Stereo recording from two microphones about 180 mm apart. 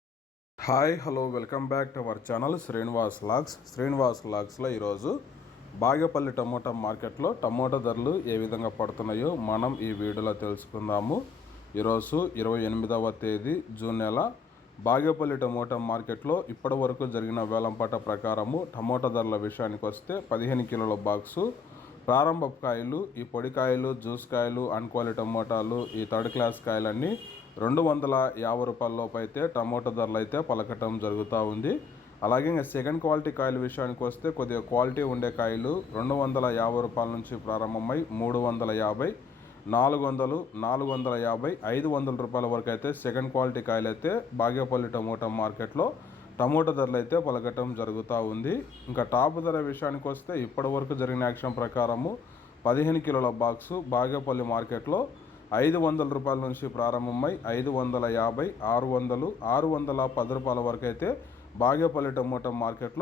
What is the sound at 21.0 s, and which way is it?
Speech, 10° left (ahead or behind).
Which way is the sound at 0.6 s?
15° left (ahead or behind).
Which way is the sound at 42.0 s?
10° left (ahead or behind).